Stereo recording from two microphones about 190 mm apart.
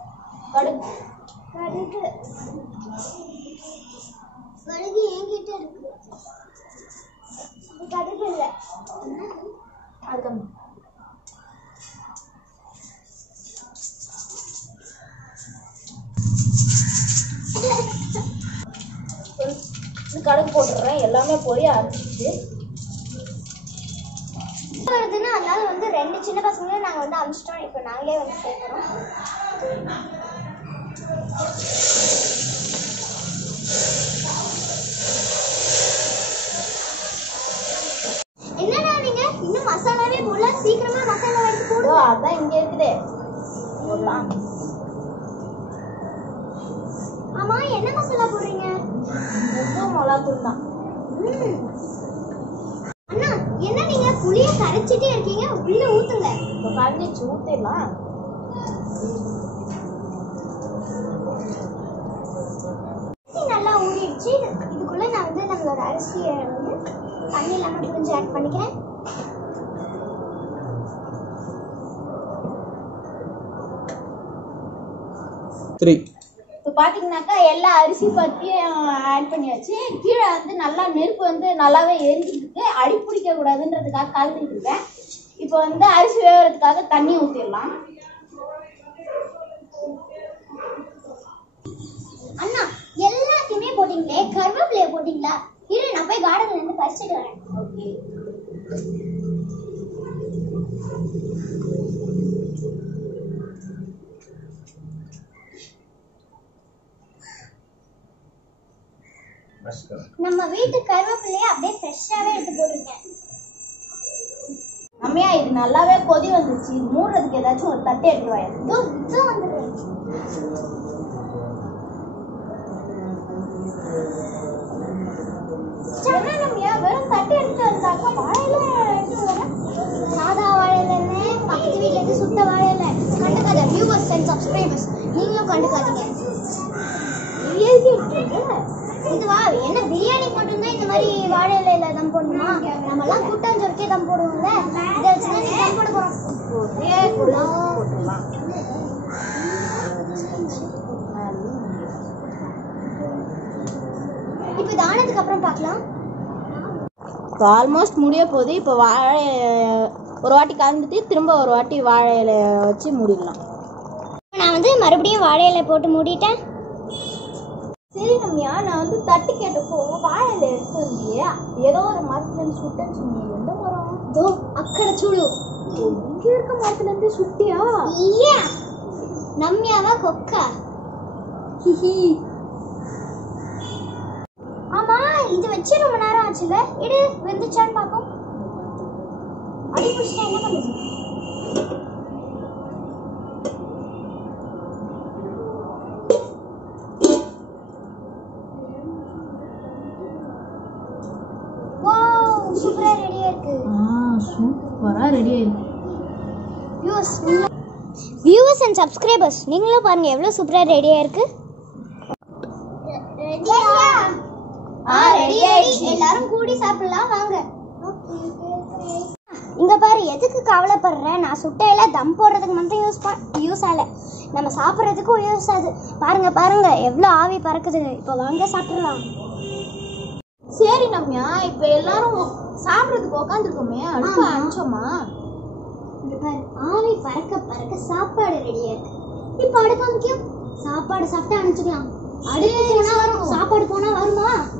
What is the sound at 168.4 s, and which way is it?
A woman's voice, 10° right (ahead or behind).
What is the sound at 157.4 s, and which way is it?
A woman's voice, 30° right (ahead or behind).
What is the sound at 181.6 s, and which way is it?
Speech, 15° left (ahead or behind).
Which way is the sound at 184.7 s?
10° right (ahead or behind).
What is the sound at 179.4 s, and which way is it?
A child's voice, 30° left (ahead or behind).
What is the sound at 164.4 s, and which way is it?
A child's voice, 35° left (ahead or behind).